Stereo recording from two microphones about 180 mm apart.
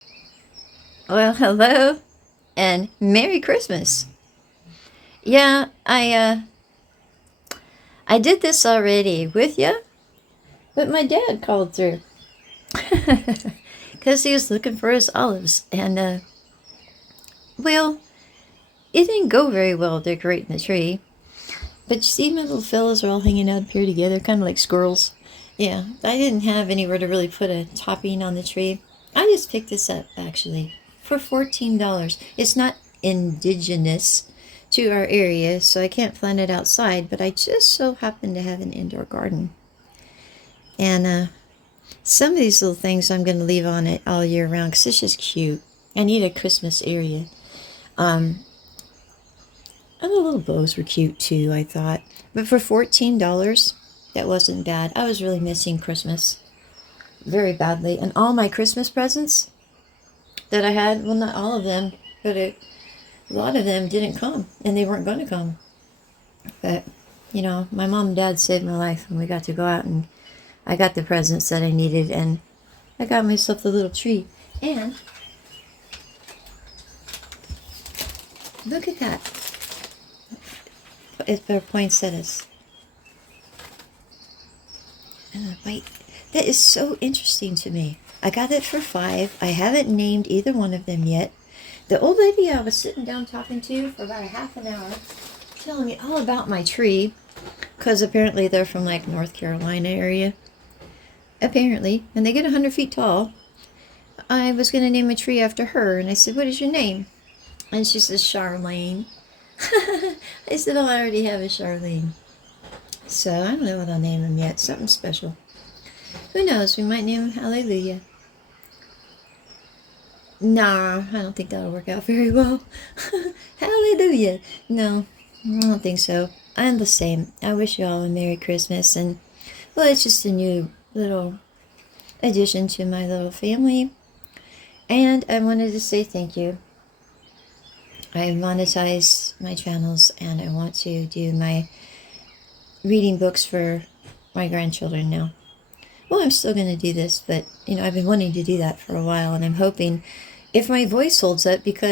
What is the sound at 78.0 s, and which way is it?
Bird flight, 35° left (ahead or behind).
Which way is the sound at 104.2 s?
55° left (ahead or behind).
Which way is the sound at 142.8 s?
45° left (ahead or behind).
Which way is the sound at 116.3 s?
65° left (ahead or behind).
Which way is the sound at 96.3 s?
60° left (ahead or behind).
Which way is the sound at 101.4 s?
55° left (ahead or behind).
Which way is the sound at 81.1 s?
45° left (ahead or behind).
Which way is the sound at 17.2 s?
5° left (ahead or behind).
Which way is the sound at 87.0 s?
45° left (ahead or behind).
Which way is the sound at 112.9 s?
65° left (ahead or behind).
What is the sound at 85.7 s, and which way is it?
Speech, 45° left (ahead or behind).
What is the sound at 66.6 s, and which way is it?
A woman's voice, 40° left (ahead or behind).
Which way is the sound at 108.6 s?
65° left (ahead or behind).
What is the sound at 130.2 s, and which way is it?
Speech, 50° left (ahead or behind).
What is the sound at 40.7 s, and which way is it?
Speech, 55° left (ahead or behind).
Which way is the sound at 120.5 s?
65° left (ahead or behind).